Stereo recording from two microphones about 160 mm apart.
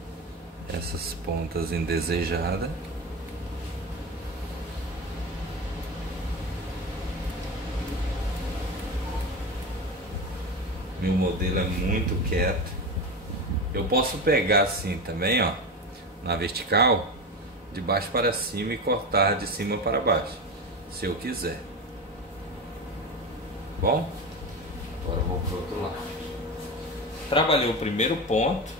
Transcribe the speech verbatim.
essas pontas indesejadas. Meu modelo é muito quieto. Eu posso pegar assim também, ó, na vertical, de baixo para cima e cortar de cima para baixo, se eu quiser. Bom, agora eu vou para o outro lado. Trabalhei o primeiro ponto.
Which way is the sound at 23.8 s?
70° right (ahead or behind).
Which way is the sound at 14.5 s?
70° right (ahead or behind).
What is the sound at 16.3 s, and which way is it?
Speech, 90° right.